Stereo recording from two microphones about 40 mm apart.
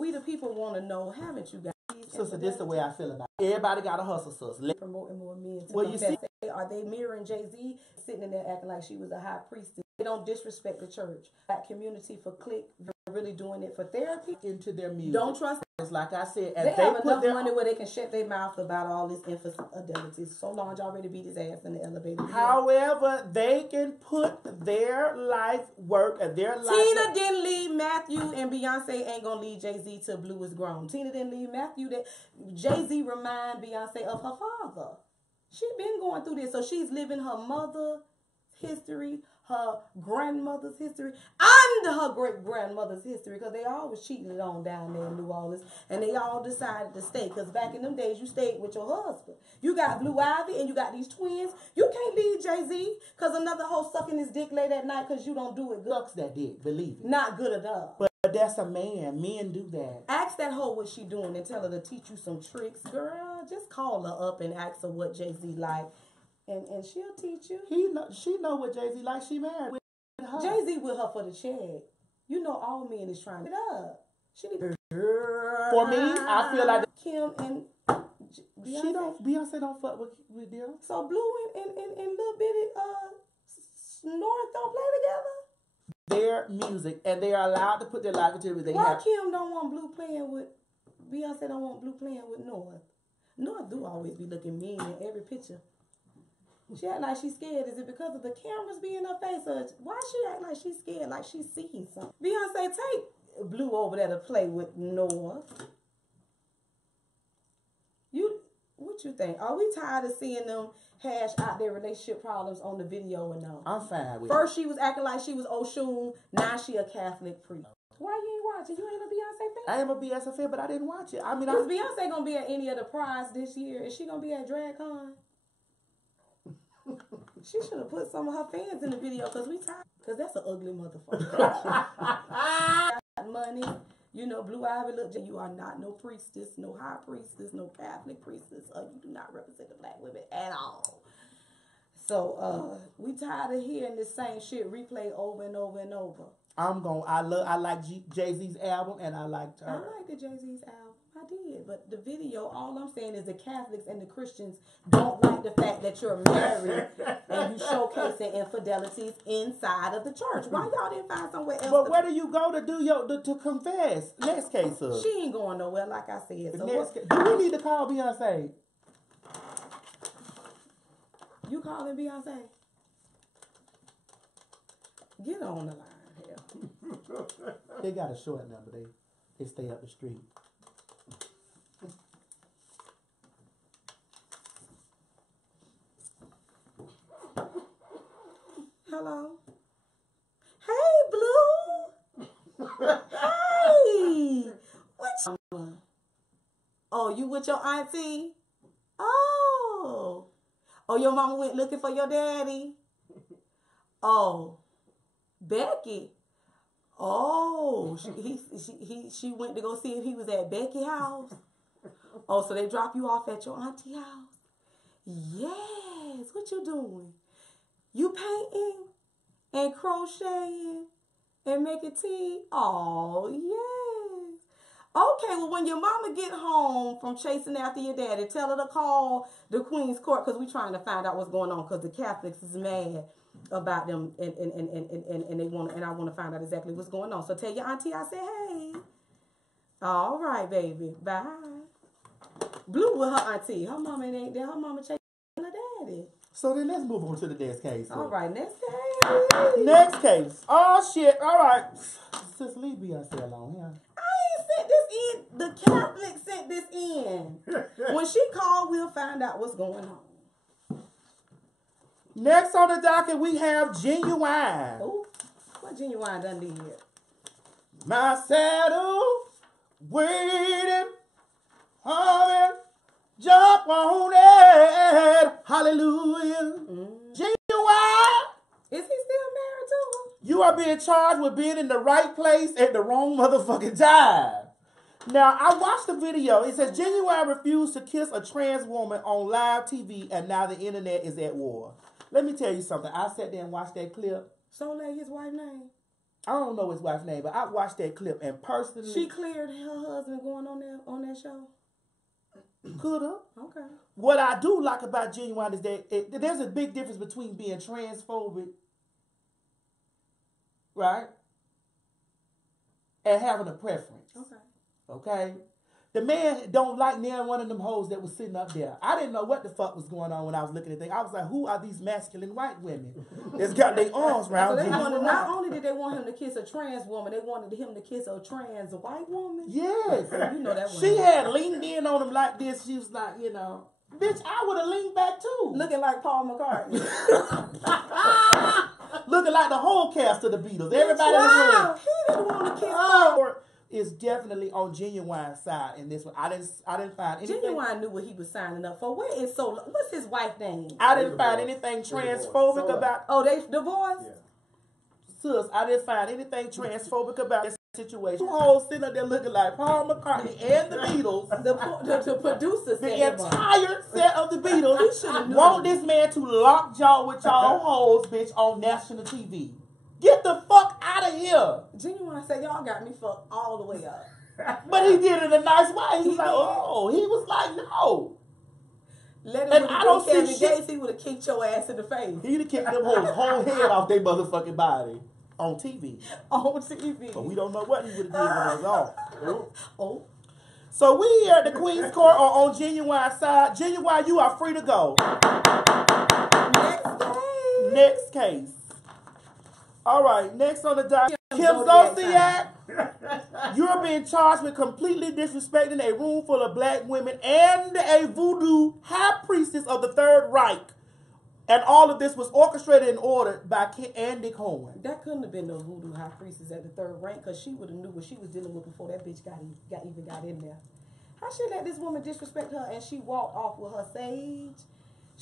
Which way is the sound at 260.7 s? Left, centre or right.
Centre.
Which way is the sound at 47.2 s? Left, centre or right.
Centre.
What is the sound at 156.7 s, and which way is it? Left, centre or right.
Speech, centre.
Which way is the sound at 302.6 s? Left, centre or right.
Centre.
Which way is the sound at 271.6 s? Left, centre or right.
Centre.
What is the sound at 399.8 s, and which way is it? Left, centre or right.
A man's voice, centre.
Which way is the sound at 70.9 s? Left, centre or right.
Centre.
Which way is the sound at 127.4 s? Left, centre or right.
Centre.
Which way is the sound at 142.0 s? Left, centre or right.
Centre.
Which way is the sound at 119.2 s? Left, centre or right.
Centre.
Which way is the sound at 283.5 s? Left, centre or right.
Centre.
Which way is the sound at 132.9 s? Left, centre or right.
Centre.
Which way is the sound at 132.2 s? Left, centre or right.
Left.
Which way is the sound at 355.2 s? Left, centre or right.
Centre.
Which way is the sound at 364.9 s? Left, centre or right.
Centre.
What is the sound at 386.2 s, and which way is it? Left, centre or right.
A man's voice, centre.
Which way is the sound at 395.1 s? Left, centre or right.
Centre.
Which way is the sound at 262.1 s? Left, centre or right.
Centre.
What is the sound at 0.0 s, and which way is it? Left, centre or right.
Speech, centre.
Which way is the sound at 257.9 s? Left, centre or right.
Centre.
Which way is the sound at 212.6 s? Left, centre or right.
Centre.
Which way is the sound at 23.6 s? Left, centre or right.
Centre.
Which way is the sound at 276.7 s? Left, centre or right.
Centre.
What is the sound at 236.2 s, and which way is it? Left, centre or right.
Speech, centre.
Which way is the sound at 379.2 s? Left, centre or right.
Centre.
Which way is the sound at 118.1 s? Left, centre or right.
Centre.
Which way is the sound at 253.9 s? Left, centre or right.
Centre.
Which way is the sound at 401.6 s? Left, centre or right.
Centre.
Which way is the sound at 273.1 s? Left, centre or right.
Centre.